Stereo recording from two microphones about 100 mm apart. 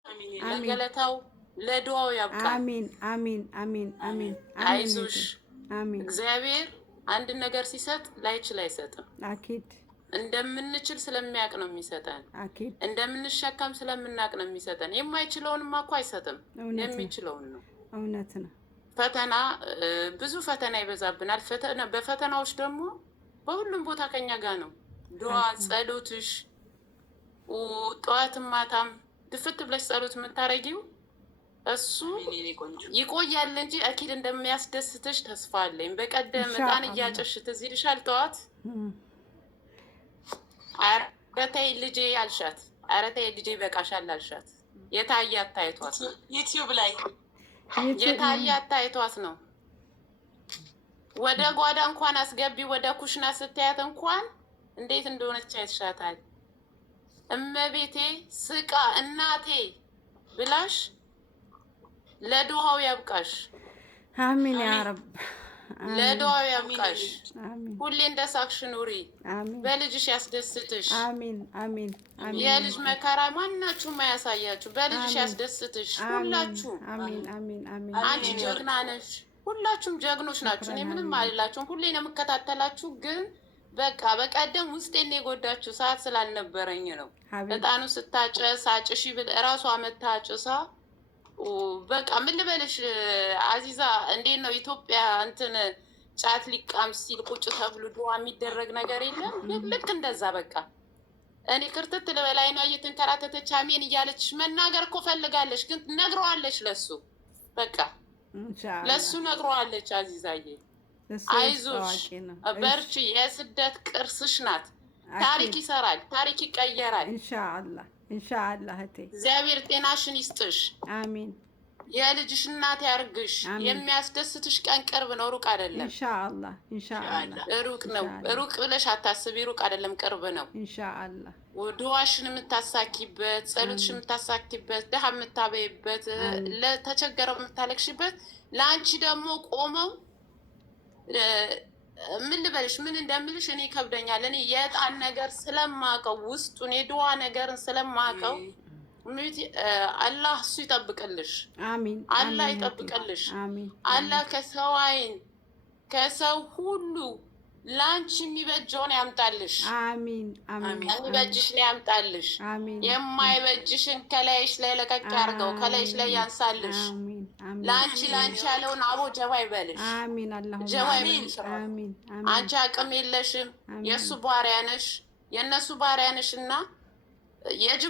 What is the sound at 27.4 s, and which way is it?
A woman's voice, 55° left (ahead or behind).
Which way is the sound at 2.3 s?
20° left (ahead or behind).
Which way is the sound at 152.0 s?
40° left (ahead or behind).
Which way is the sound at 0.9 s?
50° left (ahead or behind).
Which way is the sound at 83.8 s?
50° left (ahead or behind).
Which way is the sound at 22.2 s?
45° left (ahead or behind).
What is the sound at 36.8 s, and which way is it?
A woman's voice, 50° left (ahead or behind).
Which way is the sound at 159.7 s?
5° left (ahead or behind).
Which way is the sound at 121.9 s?
35° left (ahead or behind).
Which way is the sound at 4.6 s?
35° left (ahead or behind).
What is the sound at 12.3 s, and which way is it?
A woman's voice, 25° left (ahead or behind).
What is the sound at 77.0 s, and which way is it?
A woman's voice, 50° left (ahead or behind).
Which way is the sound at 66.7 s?
50° left (ahead or behind).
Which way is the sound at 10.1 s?
45° left (ahead or behind).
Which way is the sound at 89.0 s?
45° left (ahead or behind).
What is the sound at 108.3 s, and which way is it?
A woman's voice, 20° left (ahead or behind).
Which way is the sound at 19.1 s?
45° left (ahead or behind).